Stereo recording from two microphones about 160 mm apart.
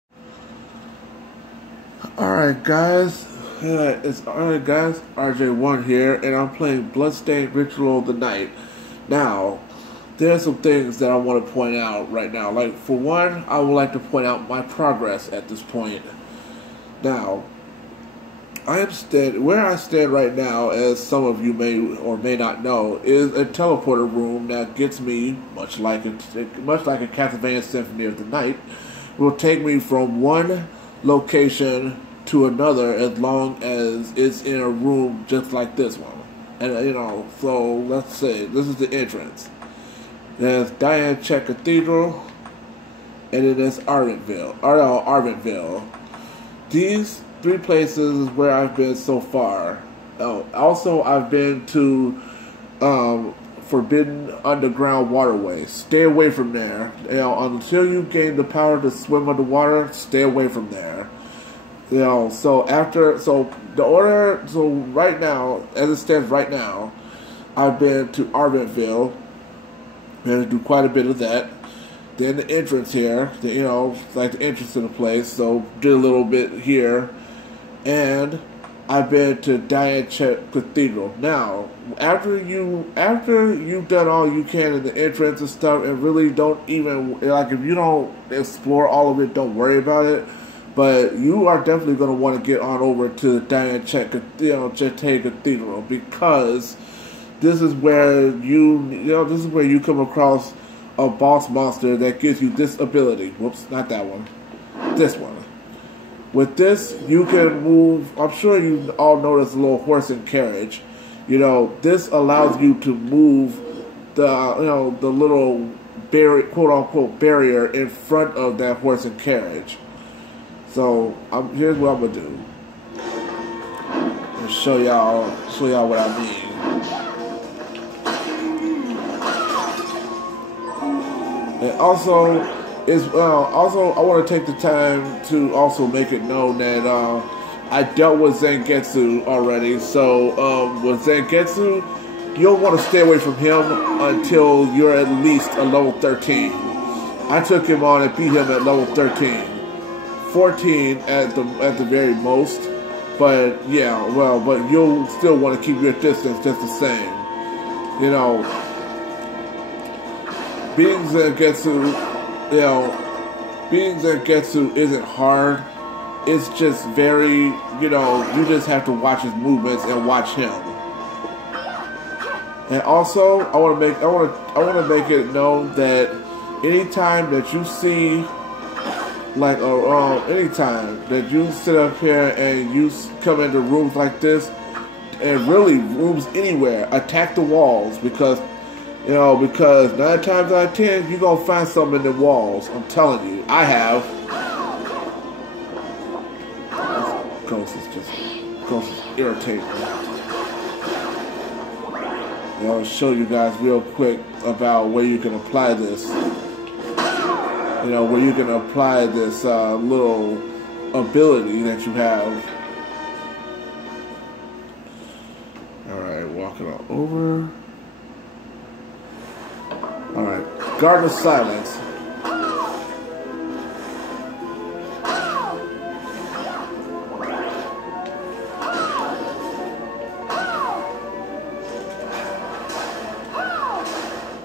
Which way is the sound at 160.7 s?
35° left (ahead or behind).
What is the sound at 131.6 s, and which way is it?
Speech, 35° left (ahead or behind).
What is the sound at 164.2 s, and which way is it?
A man's voice, 35° left (ahead or behind).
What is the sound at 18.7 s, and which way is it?
Speech, 35° left (ahead or behind).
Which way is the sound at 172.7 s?
30° left (ahead or behind).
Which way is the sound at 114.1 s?
35° left (ahead or behind).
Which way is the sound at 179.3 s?
35° left (ahead or behind).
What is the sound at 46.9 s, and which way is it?
Speech, 35° left (ahead or behind).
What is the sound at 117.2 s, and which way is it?
Speech, 35° left (ahead or behind).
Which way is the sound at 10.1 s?
35° left (ahead or behind).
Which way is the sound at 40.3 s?
35° left (ahead or behind).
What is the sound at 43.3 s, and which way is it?
A man's voice, 35° left (ahead or behind).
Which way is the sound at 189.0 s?
40° left (ahead or behind).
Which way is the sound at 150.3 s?
35° left (ahead or behind).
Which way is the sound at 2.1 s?
25° left (ahead or behind).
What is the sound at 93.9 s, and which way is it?
Speech, 30° left (ahead or behind).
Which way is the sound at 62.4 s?
35° left (ahead or behind).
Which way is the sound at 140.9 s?
40° left (ahead or behind).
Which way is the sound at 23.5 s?
35° left (ahead or behind).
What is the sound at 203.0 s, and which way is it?
Speech, 35° left (ahead or behind).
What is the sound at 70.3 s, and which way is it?
Speech, 30° left (ahead or behind).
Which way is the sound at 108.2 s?
30° left (ahead or behind).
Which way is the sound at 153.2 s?
35° left (ahead or behind).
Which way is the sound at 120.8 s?
30° left (ahead or behind).